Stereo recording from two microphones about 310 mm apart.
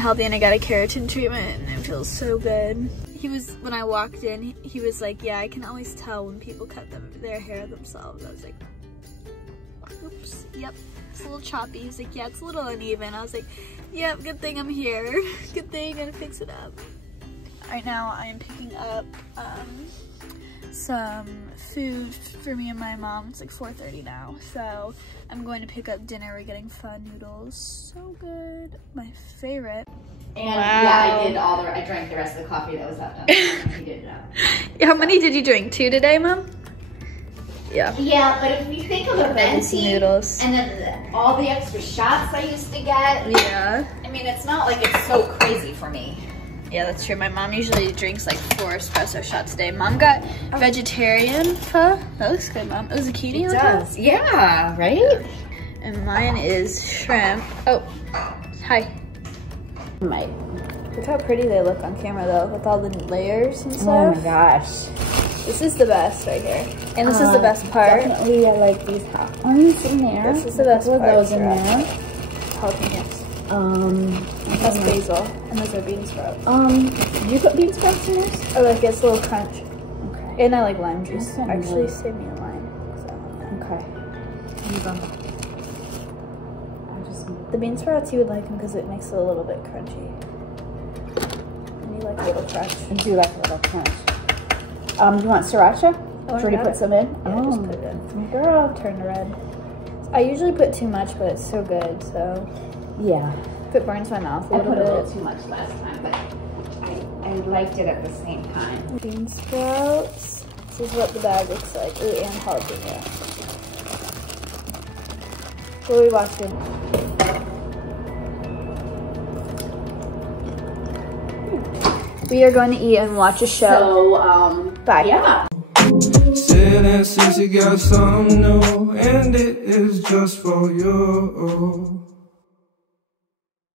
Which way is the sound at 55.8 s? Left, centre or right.
Centre.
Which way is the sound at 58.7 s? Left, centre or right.
Centre.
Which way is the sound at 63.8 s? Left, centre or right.
Centre.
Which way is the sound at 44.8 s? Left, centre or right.
Centre.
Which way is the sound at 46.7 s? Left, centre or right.
Centre.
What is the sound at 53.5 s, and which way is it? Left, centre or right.
A woman's voice, left.